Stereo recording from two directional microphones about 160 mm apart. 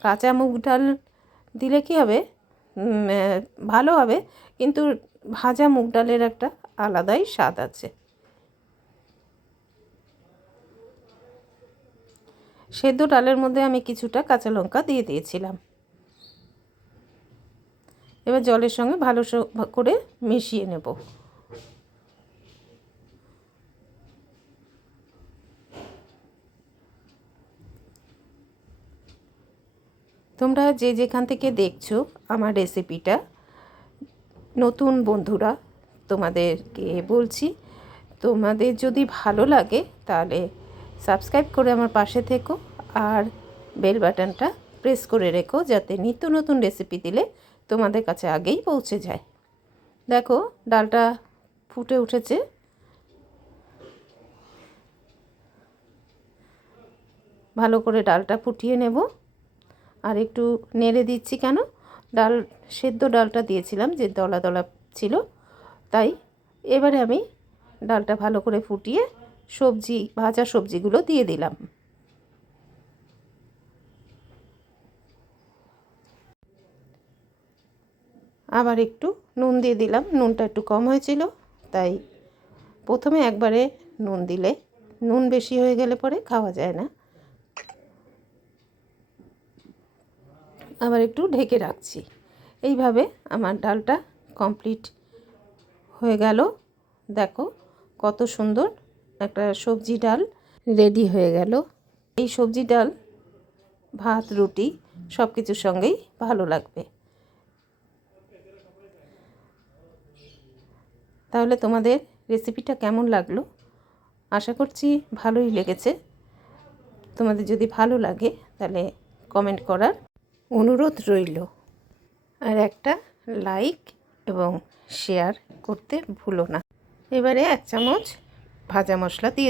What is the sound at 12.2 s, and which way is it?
A woman's voice, 5° left (ahead or behind).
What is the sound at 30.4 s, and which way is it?
A woman's voice, 5° left (ahead or behind).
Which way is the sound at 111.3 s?
Centre (ahead or behind).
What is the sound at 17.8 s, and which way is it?
A woman's voice, 5° left (ahead or behind).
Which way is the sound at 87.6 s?
55° right (ahead or behind).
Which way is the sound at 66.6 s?
5° left (ahead or behind).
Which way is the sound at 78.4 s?
5° right (ahead or behind).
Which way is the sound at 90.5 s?
Centre (ahead or behind).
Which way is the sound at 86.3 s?
Centre (ahead or behind).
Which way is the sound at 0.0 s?
5° left (ahead or behind).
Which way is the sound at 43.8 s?
5° left (ahead or behind).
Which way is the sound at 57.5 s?
5° left (ahead or behind).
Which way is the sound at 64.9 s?
5° left (ahead or behind).